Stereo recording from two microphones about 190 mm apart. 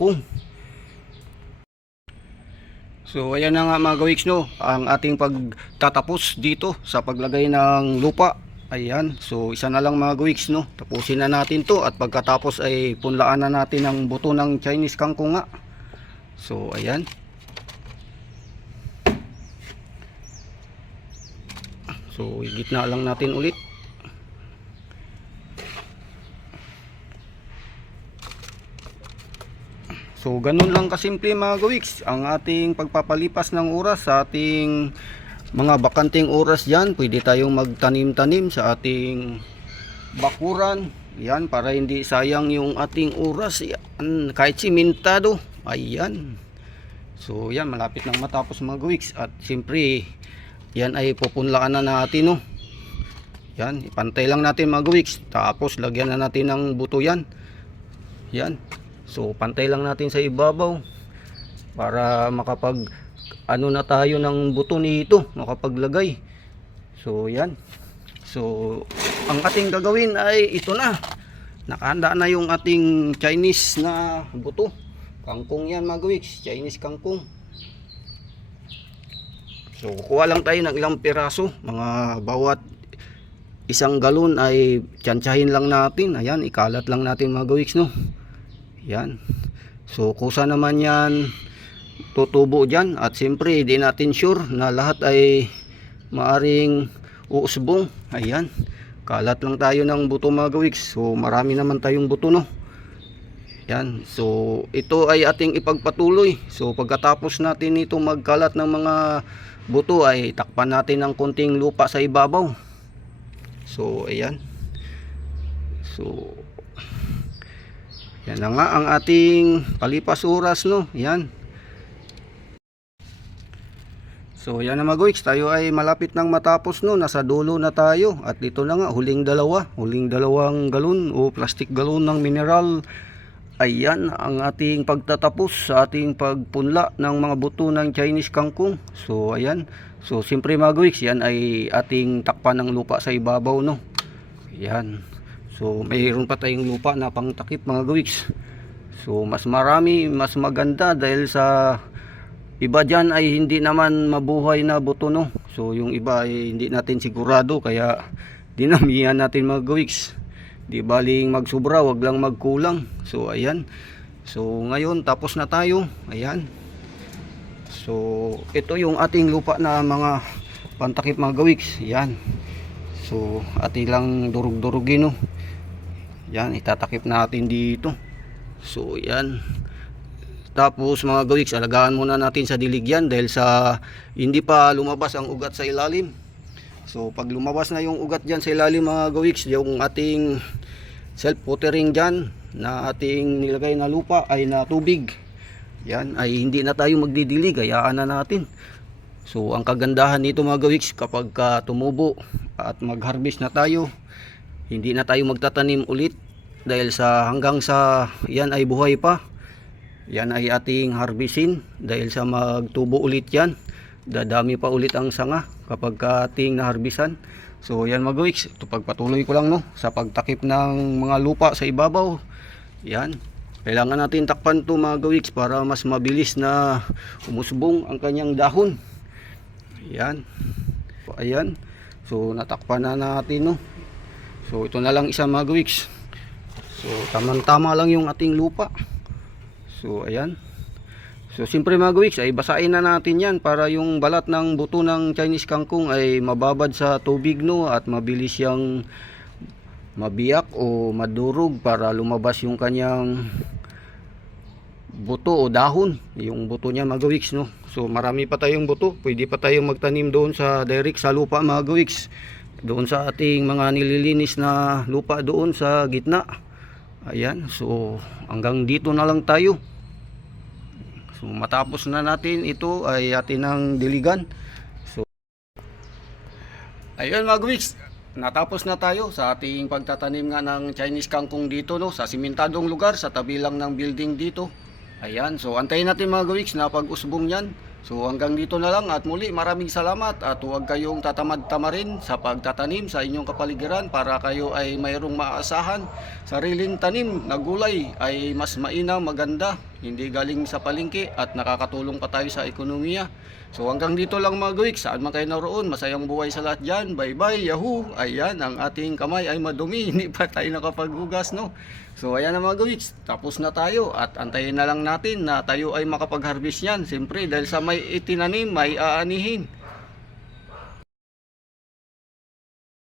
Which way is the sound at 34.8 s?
10° left (ahead or behind).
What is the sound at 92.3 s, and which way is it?
Speech, 5° right (ahead or behind).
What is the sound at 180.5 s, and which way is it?
Speech, centre (ahead or behind).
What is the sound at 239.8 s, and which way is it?
Speech, 10° right (ahead or behind).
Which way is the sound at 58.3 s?
Centre (ahead or behind).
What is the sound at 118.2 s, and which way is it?
Speech, 5° right (ahead or behind).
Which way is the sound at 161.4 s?
10° right (ahead or behind).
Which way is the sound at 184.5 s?
Centre (ahead or behind).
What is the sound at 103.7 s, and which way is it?
Speech, centre (ahead or behind).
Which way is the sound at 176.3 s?
5° right (ahead or behind).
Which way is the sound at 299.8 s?
Centre (ahead or behind).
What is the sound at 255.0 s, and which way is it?
Speech, 20° right (ahead or behind).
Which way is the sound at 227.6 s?
35° right (ahead or behind).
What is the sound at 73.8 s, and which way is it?
Speech, 20° left (ahead or behind).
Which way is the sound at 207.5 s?
5° right (ahead or behind).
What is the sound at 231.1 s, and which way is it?
Speech, 10° right (ahead or behind).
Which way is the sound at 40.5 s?
25° right (ahead or behind).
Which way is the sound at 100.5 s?
15° right (ahead or behind).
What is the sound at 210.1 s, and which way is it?
A man's voice, 20° right (ahead or behind).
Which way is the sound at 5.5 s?
Centre (ahead or behind).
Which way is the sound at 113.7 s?
5° right (ahead or behind).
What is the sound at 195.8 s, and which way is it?
A man's voice, 15° right (ahead or behind).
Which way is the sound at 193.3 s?
25° right (ahead or behind).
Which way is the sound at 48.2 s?
25° right (ahead or behind).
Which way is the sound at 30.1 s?
15° right (ahead or behind).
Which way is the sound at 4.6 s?
20° right (ahead or behind).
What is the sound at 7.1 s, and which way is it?
Speech, 25° right (ahead or behind).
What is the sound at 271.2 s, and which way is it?
Speech, 15° right (ahead or behind).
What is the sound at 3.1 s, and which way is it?
Speech, centre (ahead or behind).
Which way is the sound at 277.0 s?
Centre (ahead or behind).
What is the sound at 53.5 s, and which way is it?
Speech, centre (ahead or behind).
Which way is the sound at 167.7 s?
Centre (ahead or behind).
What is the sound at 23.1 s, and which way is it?
Speech, 5° right (ahead or behind).